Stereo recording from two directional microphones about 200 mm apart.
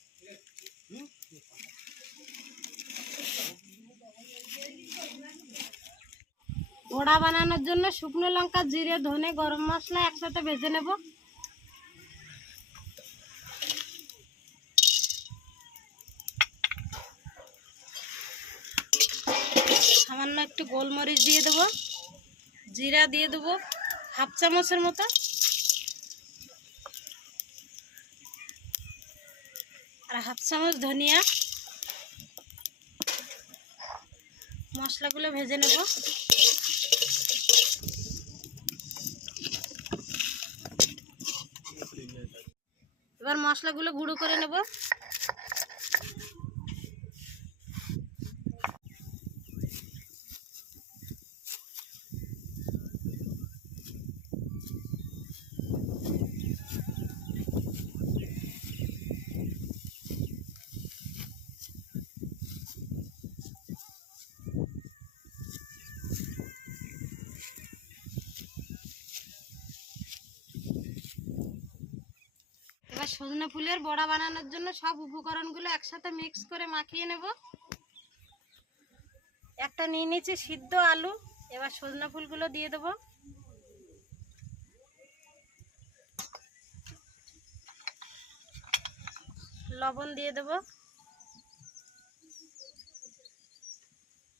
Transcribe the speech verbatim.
ওড়া বানানোর জন্য শুকনো লঙ্কা, জিরে, ধনে, গরম মশলা একসাথে ভেজে নেব। সামান্য একটু গোলমরিচ দিয়ে দেব, জিরা দিয়ে দেব হাফ চামচের মতো, আর হাফ চামচ ধনিয়া। মশলাগুলো ভেজে নেব। এবার মশলাগুলো গুঁড়ো করে নেব। সজনে ফুলের বড়া বানানোর জন্য সব উপকরণগুলো একসাথে মিক্স করে মাখিয়ে নেব। একটা নিয়ে নিয়েছি সিদ্ধ আলু, এবার সজনে ফুলগুলো দিয়ে দেব। লবণ দিয়ে দেব।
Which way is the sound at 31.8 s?
10° right (ahead or behind).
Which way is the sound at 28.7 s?
10° right (ahead or behind).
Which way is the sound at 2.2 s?
50° right (ahead or behind).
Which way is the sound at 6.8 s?
5° right (ahead or behind).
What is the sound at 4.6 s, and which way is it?
Rattle, 55° right (ahead or behind).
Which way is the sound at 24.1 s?
55° right (ahead or behind).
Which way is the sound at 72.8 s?
5° right (ahead or behind).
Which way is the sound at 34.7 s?
55° right (ahead or behind).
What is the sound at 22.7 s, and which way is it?
A woman's voice, 55° right (ahead or behind).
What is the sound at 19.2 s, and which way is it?
Music, 40° right (ahead or behind).